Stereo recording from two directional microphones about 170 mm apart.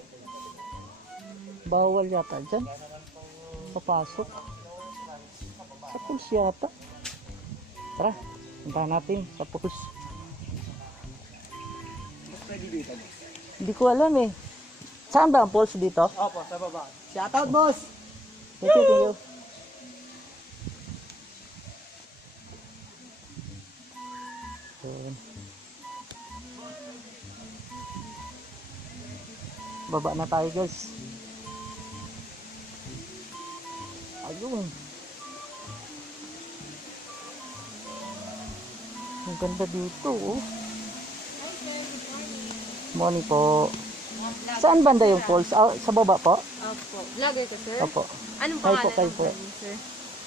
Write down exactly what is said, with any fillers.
Bawal yata dyan. Papasok. Sa pools yata. Tara, puntahan natin sa pools. Pwede dito? Hindi ko alam eh. Saan ba ang pools dito? Opo, sa baba. Shout out, boss! Thank you, thank you. Baba na tayo, guys. Ayun. Ang ganda dito, oh. Morning po. Saan banda yung falls? Ah, sa baba po? Opo. Vlogger ka, sir? Opo. Anong pangalan? Kayo po, kayo po. Sir?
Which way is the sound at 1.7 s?
60° right (ahead or behind).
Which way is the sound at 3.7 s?
50° right (ahead or behind).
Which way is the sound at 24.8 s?
80° right.